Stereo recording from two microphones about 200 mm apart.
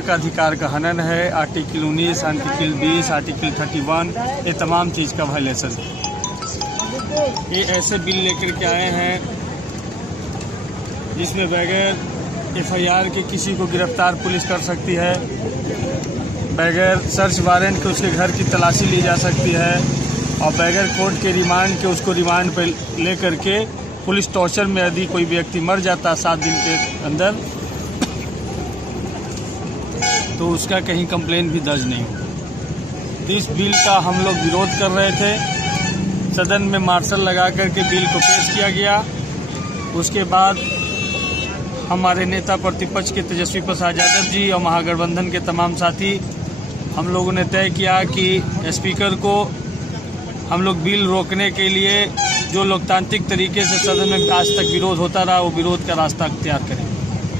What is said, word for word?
का अधिकार का हनन है। आर्टिकल उन्नीस, आर्टिकल बीस, आर्टिकल इकतीस, ये तमाम चीज़ का वायलेशन। ये ऐसे बिल लेकर के आए हैं जिसमें बगैर एफ आई आर के किसी को गिरफ्तार पुलिस कर सकती है, बगैर सर्च वारंट के उसके घर की तलाशी ली जा सकती है और बगैर कोर्ट के रिमांड के उसको रिमांड पर ले करके पुलिस टॉर्चर में यदि कोई व्यक्ति मर जाता सात दिन के अंदर तो उसका कहीं कंप्लेन भी दर्ज नहीं हो। इस बिल का हम लोग विरोध कर रहे थे। सदन में मार्शल लगा करके बिल को पेश किया गया। उसके बाद हमारे नेता प्रतिपक्ष के तेजस्वी प्रसाद यादव जी और महागठबंधन के तमाम साथी हम लोगों ने तय किया कि स्पीकर को हम लोग बिल रोकने के लिए जो लोकतांत्रिक तरीके से सदन में आज तक विरोध होता रहा वो विरोध का रास्ता अख्तियार करें।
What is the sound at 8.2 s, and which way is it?
Speech, 30° right (ahead or behind).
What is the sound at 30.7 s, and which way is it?
Speech, 10° right (ahead or behind).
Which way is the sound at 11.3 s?
40° right (ahead or behind).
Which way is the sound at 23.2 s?
Centre (ahead or behind).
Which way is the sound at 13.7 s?
10° right (ahead or behind).